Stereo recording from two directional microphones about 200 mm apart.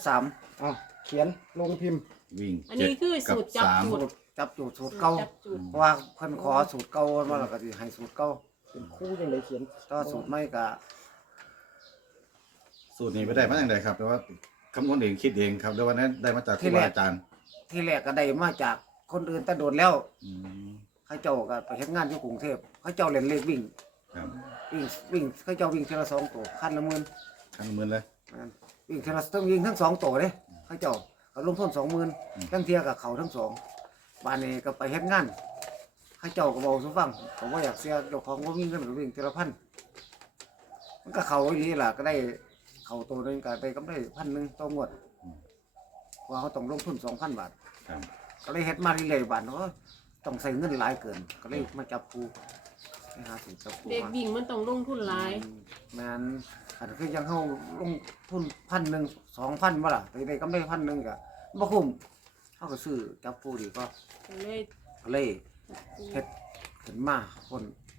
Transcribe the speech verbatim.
สามอ่ะเขียนลงพิมพ์วิ่งอันนี้คือสูตรจับจูดจับจูดสูตรเก่าเพราะว่าเพิ่นขอสูตรเก่ามาแล้วก็สิให้สูตรเก่าเป็นคู่จังได๋เขียนถ้าสูตรใหม่ก็สูตรนี้ไปได้มาจังได๋ครับแต่ว่าคำนวณเองคิดเองครับแล้ววันนั้นได้มาจากครูอาจารย์ที่แรกก็ได้มาจากคนอื่นแต่โดนแล้วอืมเขาเจ้าก็ไปเฮ็ดงานอยู่กรุงเทพเขาเจ้าเล่นเลขวิ่งครับวิ่งวิ่งเขาเจ้าวิ่งทีละสองตัวคันละหมื่นคันละหมื่นเลยวิ่งทีละต้องวิ่งทั้งสองตัวเด้เขาเจ้าก็ลงทุนสองหมื่นทั้งเทียกับเขาทั้งสองบ้านนี้ก็ไปเฮ็ดงานเขาเจ้าก็บอกสู่ฟังผมว่าอยากเสียเจ้าของบ่มีเงินก็วิ่งทีละพันมันก็เข้าอีหลีล่ะก็ได้เข้าตัวนึงก็ได้กำไรพันนึงต่องวดว่าเขาต้องลงทุน สองพัน บาทครับก็เลยเฮ็ดมาเรื่อยๆบาทเนาะต้องใช้เงินหลายเกินก็เลยมาจับคู่นะฮะถึงจับคู่เด็กวิ่งมันต้องลงทุนหลายแม่นอันคือยังเฮาลงทุน พัน นึง สองพัน บ่ล่ะได้กำไร พัน นึงก็บ่คุ้มเฮาก็ซื้อจับคู่ดีก็เลยเลยเฮ็ดขึ้นมาคน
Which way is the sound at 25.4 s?
5° left (ahead or behind).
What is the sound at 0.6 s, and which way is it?
Speech, 50° left (ahead or behind).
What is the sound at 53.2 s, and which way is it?
Speech, centre (ahead or behind).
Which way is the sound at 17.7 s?
5° left (ahead or behind).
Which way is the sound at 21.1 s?
5° left (ahead or behind).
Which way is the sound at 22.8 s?
5° left (ahead or behind).